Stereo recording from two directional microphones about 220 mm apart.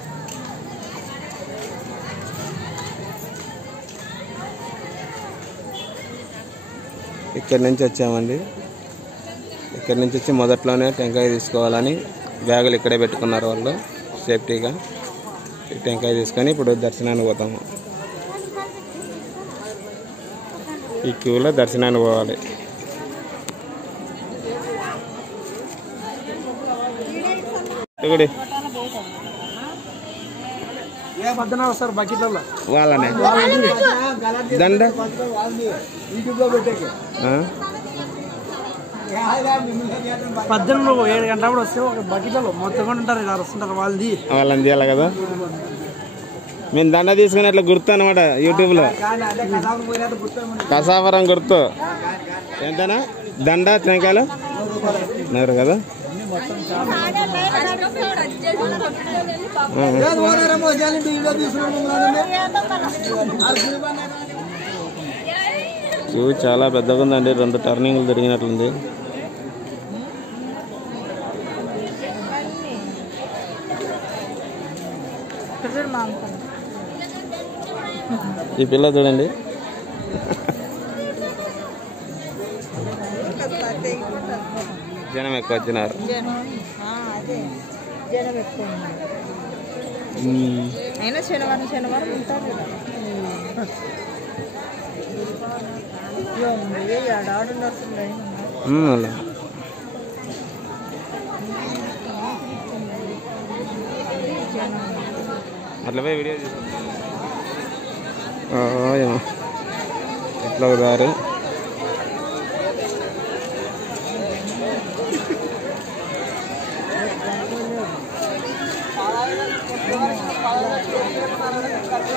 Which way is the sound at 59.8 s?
25° left (ahead or behind).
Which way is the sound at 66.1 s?
20° left (ahead or behind).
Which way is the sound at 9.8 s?
10° right (ahead or behind).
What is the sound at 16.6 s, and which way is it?
Speech, 30° right (ahead or behind).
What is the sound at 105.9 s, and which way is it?
Speech, 5° left (ahead or behind).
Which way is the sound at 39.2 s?
20° left (ahead or behind).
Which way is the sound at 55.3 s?
35° left (ahead or behind).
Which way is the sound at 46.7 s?
30° left (ahead or behind).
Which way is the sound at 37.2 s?
50° left (ahead or behind).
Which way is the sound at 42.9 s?
Centre (ahead or behind).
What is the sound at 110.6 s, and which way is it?
Speech, 15° right (ahead or behind).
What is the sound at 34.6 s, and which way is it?
Speech, 45° left (ahead or behind).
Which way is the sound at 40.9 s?
5° right (ahead or behind).